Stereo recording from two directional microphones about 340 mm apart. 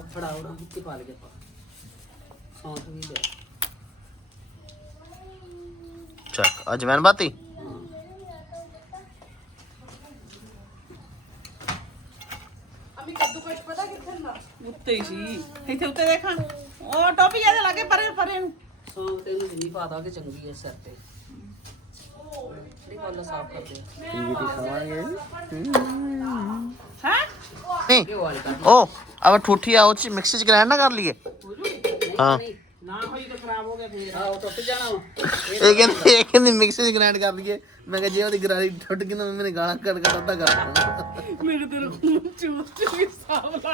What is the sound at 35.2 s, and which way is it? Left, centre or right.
Speech, centre.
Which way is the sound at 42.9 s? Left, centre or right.
Right.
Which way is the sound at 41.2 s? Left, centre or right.
Right.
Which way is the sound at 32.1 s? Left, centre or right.
Centre.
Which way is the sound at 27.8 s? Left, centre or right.
Centre.